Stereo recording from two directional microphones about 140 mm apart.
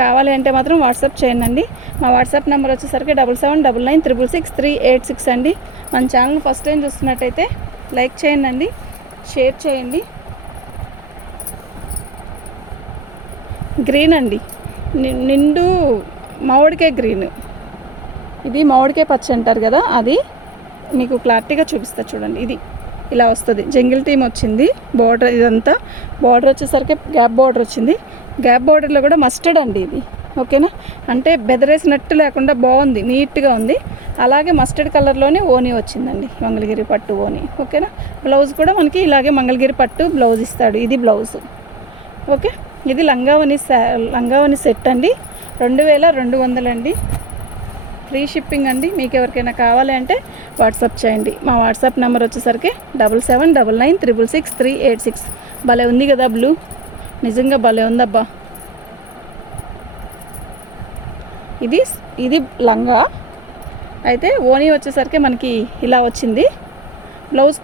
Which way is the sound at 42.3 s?
65° right (ahead or behind).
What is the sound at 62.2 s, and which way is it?
Speech, 45° right (ahead or behind).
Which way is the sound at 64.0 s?
90° right.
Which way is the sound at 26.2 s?
55° right (ahead or behind).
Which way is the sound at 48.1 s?
85° right.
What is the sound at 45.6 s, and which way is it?
Speech, 65° right (ahead or behind).